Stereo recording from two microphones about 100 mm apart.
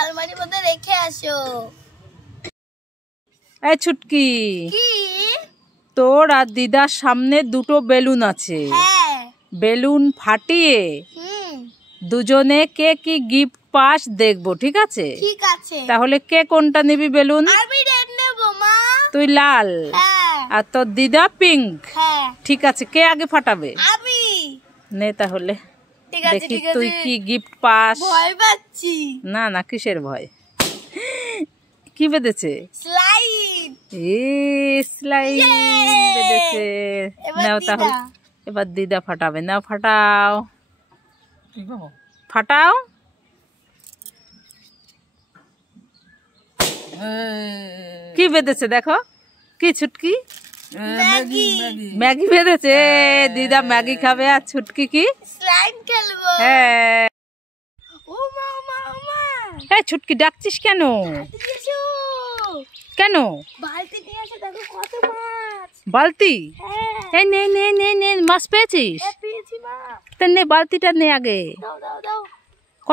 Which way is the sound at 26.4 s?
30° left (ahead or behind).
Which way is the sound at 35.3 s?
40° left (ahead or behind).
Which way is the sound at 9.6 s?
5° left (ahead or behind).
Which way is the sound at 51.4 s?
25° left (ahead or behind).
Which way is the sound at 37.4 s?
Centre (ahead or behind).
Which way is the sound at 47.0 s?
40° left (ahead or behind).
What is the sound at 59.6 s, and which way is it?
Speech, 10° left (ahead or behind).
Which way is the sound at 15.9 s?
5° right (ahead or behind).